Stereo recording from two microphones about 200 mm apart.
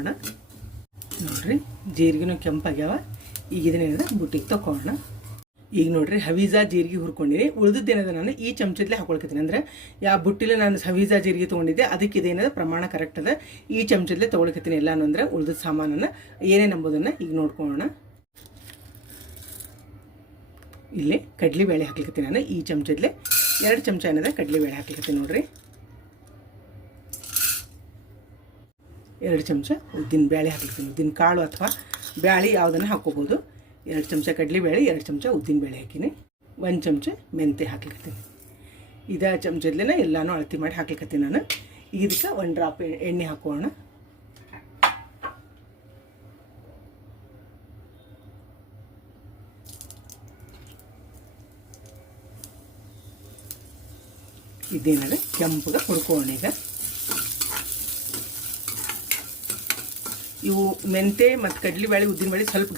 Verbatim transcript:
ನೋಡ್ರಿ ಜೀರಿಗೆನೂ ಕೆಂಪಾಗ್ಯಾವ. ಈಗ ಇದನ್ನೇನಿದೆ ಬುಟ್ಟಿಗೆ ತಕ್ಕೊಳ್ಳೋಣ. ಈಗ ನೋಡ್ರಿ ಹವೀಜಾ ಜೀರಿಗೆ ಹುರ್ಕೊಂಡಿರಿ. ಉಳಿದದ್ದೇನದ ನಾನು ಈ ಚಮಚದಲ್ಲೇ ಹಾಕೊಳ್ಕತ್ತೀನಿ. ಅಂದರೆ ಯಾವ ಬುಟ್ಟಿಲೆ ನಾನು ಹವೀಜಾ ಜೀರಿಗೆ ತೊಗೊಂಡಿದ್ದೆ ಅದಕ್ಕೆ ಇದೇನದ ಪ್ರಮಾಣ ಕರೆಕ್ಟ್ ಅದ. ಈ ಚಮಚದಲ್ಲೇ ತೊಗೊಳ್ಕತ್ತೀನಿ ಎಲ್ಲಾನು. ಅಂದರೆ ಉಳಿದ ಸಾಮಾನನ್ನು ಏನೇನು ಎಂಬುದನ್ನು ಈಗ ನೋಡ್ಕೊಳ್ಳೋಣ. ಇಲ್ಲಿ ಕಡಲೆಬೇಳೆ ಹಾಕ್ಲಿಕತ್ತೀನಿ ನಾನು. ಈ ಚಮಚದಲ್ಲೇ ಎರಡು ಚಮಚ ಏನದ ಕಡಲೆಬೇಳೆ ಹಾಕ್ಲಿಕತ್ತೀನಿ ನೋಡ್ರಿ. ಎರಡು ಚಮಚ ಉದ್ದಿನ ಬೇಳೆ ಹಾಕ್ಲಿಕ್ತೀನಿ. ಉದ್ದಿನ ಕಾಳು ಅಥವಾ ಬ್ಯಾಳಿ ಯಾವುದನ್ನು ಹಾಕ್ಕೋಬೋದು. ಎರಡು ಚಮಚ ಕಡಲೆಬೇಳೆ, ಎರಡು ಚಮಚ ಉದ್ದಿನ ಬೇಳೆ ಹಾಕಿನಿ. ಒಂದು ಚಮಚ ಮೆಂತೆ ಹಾಕ್ಲಿಕತ್ತೀನಿ. ಇದೇ ಚಮಚದಲ್ಲೇ ಎಲ್ಲನೂ ಅಳತಿ ಮಾಡಿ ಹಾಕ್ಲಿಕತ್ತೀನಿ ನಾನು. ಇದಕ್ಕೆ ಒಂದು ಡ್ರಾಪ್ ಎಣ್ಣೆ ಹಾಕೋಣ. ಇದೇನದ ಕೆಂಪಗೆ ಹುರ್ಕೋಣ. ಈಗ ಇವು ಮೆಂತೆ ಮತ್ತು ಕಡಲೆಬೇಳೆ ಉದ್ದಿನಬೇಳೆ ಸ್ವಲ್ಪ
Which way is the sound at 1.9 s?
40° right (ahead or behind).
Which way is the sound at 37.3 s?
40° right (ahead or behind).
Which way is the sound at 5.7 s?
40° right (ahead or behind).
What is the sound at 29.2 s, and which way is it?
Speech, 40° right (ahead or behind).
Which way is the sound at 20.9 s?
40° right (ahead or behind).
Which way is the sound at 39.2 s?
40° right (ahead or behind).